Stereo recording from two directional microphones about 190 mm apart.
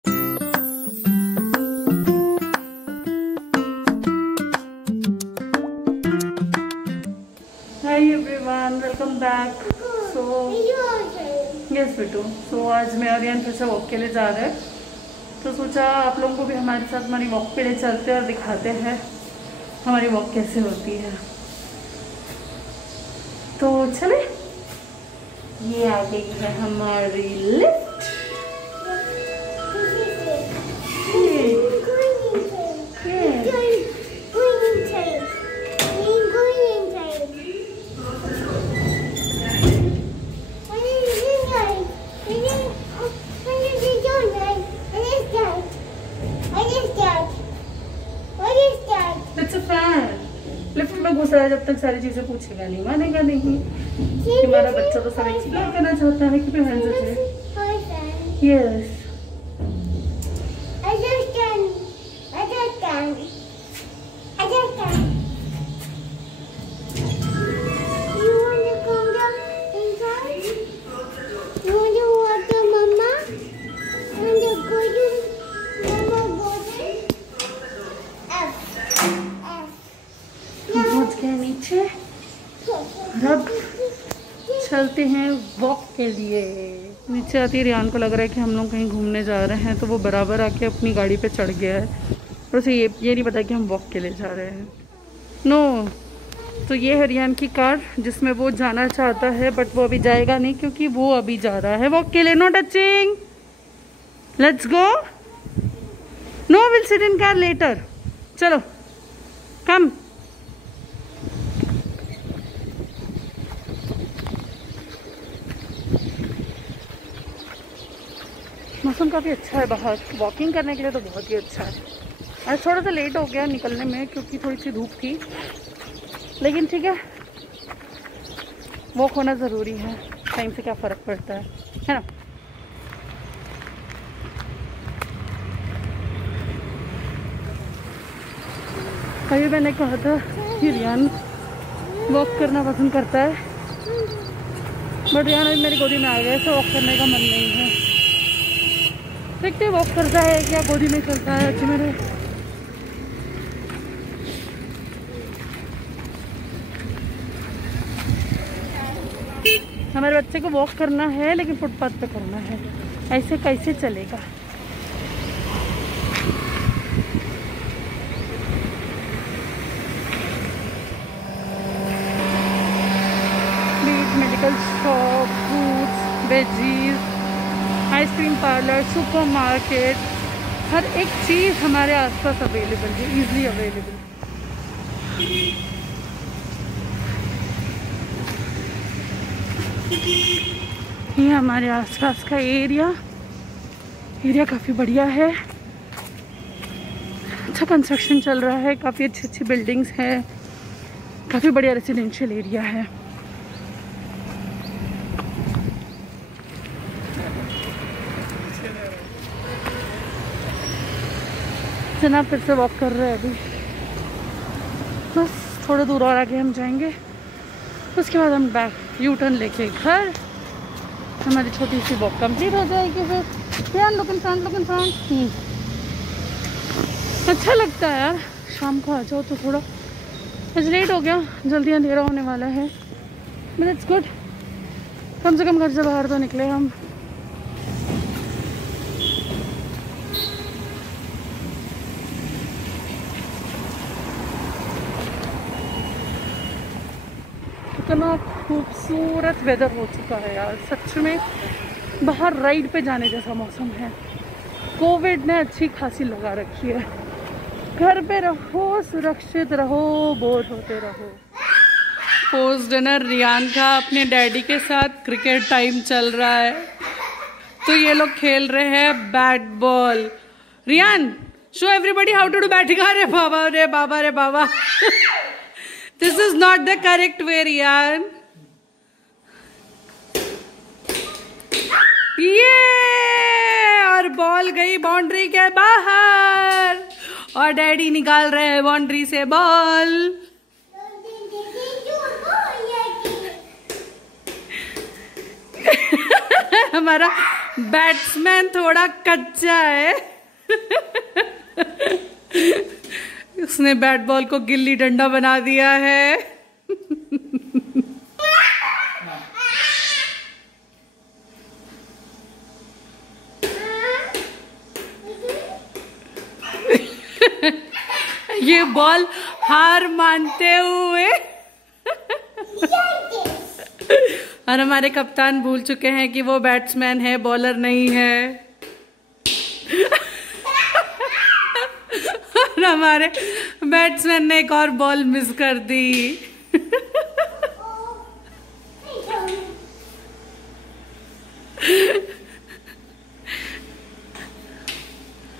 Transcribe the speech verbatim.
Welcome back. So yes बेटू, सो आज मैं और यान फिर से वॉक के लिए जा रहे हैं, तो सोचा आप लोगों को भी हमारे साथ हमारी वॉक पे ले चलते हैं और दिखाते हैं हमारी वॉक कैसे होती है। तो चले, ये आ गई है हमारी लिफ्ट। लिफ्ट में घुसा है, जब तक सारी चीजें पूछेगा नहीं, मानेगा नहीं। हमारा बच्चा तो सब एक्सप्लोर करना चाहता है कि हैंड्स उठे। यस नीचे अब चलते हैं वॉक के लिए। नीचे आती रियान को लग रहा है कि हम लोग कहीं घूमने जा रहे हैं, तो वो बराबर आके अपनी गाड़ी पे चढ़ गया है और उसे ये ये नहीं पता कि हम वॉक के लिए जा रहे हैं। नो, तो ये है रियान की कार जिसमें वो जाना चाहता है, बट वो अभी जाएगा नहीं क्योंकि वो अभी जा रहा है वॉक के लिए। No touching, let's go. No, will sit in car letter. चलो कम। मौसम काफ़ी अच्छा है बाहर, वॉकिंग करने के लिए तो बहुत ही अच्छा है। आज थोड़ा सा लेट हो गया निकलने में क्योंकि थोड़ी सी धूप थी, लेकिन ठीक है, वॉक होना ज़रूरी है। टाइम से क्या फ़र्क पड़ता है, है ना। अभी मैंने कहा था कि रियान वॉक करना पसंद करता है, बट रियान अभी मेरी गोदी में आ गया, तो वॉक करने का मन नहीं है। देखते वॉक करता है क्या गोदी में चलता है। अच्छी मेरे हमारे बच्चे को वॉक करना है, लेकिन फुटपाथ पे करना है, ऐसे कैसे चलेगा। Medical shop, fruits, veggies, ice cream parlour, super market, हर एक चीज़ हमारे आसपास अवेलेबल है, ईजिली अवेलेबल। ये हमारे आसपास का एरिया एरिया काफ़ी बढ़िया है। अच्छा कंस्ट्रक्शन चल रहा है, काफ़ी अच्छी अच्छी बिल्डिंग्स हैं, काफ़ी बढ़िया रेजिडेंशियल एरिया है। जनाब फिर से वॉक कर रहे हैं अभी, बस थोड़ा दूर और आगे हम जाएंगे, उसके बाद हम बैक यू टर्न लेके घर, हमारी छोटी सी वॉक कंप्लीट हो जाएगी। फिर यार look in front, look in front. अच्छा लगता है यार, शाम को आ जाओ तो थोड़ा। आज लेट हो गया, जल्दी अंधेरा होने वाला है, बट इट्स गुड, कम से कम घर से बाहर तो निकले हम। इतना खूबसूरत वेदर हो चुका है यार, सच में बाहर राइड पे जाने जैसा मौसम है। कोविड ने अच्छी खासी लगा रखी है। घर पे रहो, सुरक्षित रहो, बोर होते रहो। पोस्ट डिनर रियान का अपने डैडी के साथ क्रिकेट टाइम चल रहा है, तो ये लोग खेल रहे हैं bat ball. Riyan show everybody how to do batting. अरे बाबा रे बाबा रे बाबा this is not the correct way Riyan. ये और बॉल गई बाउंड्री के बाहर और डैडी निकाल रहे हैं बाउंड्री से बॉल। हमारा बैट्समैन थोड़ा कच्चा है। उसने बैट बॉल को गिल्ली डंडा बना दिया है। ये बॉल हार मानते हुए और हमारे कप्तान भूल चुके हैं कि वो बैट्समैन है, बॉलर नहीं है। और हमारे बैट्समैन ने एक और बॉल मिस कर दी।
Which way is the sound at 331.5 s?
Centre (ahead or behind).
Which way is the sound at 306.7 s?
Centre (ahead or behind).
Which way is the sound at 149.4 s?
Centre (ahead or behind).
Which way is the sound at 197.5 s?
Centre (ahead or behind).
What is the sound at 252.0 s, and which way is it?
Speech, 5° right (ahead or behind).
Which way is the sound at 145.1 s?
Centre (ahead or behind).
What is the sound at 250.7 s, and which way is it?
Speech, centre (ahead or behind).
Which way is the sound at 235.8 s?
5° left (ahead or behind).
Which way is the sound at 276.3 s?
Centre (ahead or behind).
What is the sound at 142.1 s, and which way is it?
Speech, 5° left (ahead or behind).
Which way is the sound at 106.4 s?
Centre (ahead or behind).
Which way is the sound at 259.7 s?
25° right (ahead or behind).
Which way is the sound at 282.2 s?
5° left (ahead or behind).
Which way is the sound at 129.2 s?
5° right (ahead or behind).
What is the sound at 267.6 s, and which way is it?
Speech, 5° left (ahead or behind).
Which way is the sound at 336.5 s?
5° left (ahead or behind).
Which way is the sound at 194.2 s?
Centre (ahead or behind).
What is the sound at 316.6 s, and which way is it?
Chuckle, centre (ahead or behind).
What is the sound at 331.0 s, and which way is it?
Laughter, 5° left (ahead or behind).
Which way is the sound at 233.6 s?
45° right (ahead or behind).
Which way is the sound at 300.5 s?
5° left (ahead or behind).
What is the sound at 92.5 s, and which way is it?
Speech, 5° left (ahead or behind).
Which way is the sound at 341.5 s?
Centre (ahead or behind).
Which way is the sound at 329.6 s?
5° left (ahead or behind).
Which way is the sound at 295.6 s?
5° left (ahead or behind).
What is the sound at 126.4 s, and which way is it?
Speech, 5° right (ahead or behind).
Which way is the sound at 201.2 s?
Centre (ahead or behind).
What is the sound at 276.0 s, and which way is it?
Speech, centre (ahead or behind).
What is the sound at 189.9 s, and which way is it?
Vehicle, 25° right (ahead or behind).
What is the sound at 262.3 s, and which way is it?
Speech, 5° left (ahead or behind).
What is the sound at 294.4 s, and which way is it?
Finger snapping, 5° left (ahead or behind).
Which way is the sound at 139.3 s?
10° right (ahead or behind).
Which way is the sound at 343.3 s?
Centre (ahead or behind).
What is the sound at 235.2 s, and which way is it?
Speech, 10° right (ahead or behind).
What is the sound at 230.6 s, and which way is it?
Speech, 5° left (ahead or behind).